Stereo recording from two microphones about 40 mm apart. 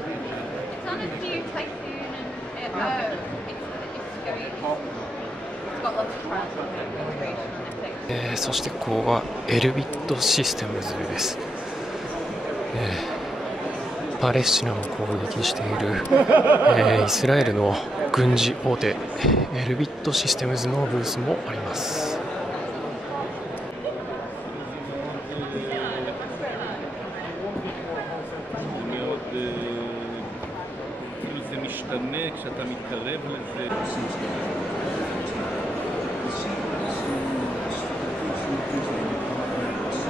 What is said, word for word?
It's on a new typhoon and it, uh, it's, it's very, it's got lots of trials on Netflix. えー、そしてここがエルビットシステムズです。えー、パレスチナを攻撃している、えー、イスラエルの軍事大手エルビットシステムズのブースもあります。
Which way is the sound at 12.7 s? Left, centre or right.
Centre.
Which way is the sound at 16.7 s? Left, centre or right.
Centre.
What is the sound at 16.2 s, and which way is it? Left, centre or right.
Speech, right.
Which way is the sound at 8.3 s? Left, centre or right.
Centre.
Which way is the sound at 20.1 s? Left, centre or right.
Centre.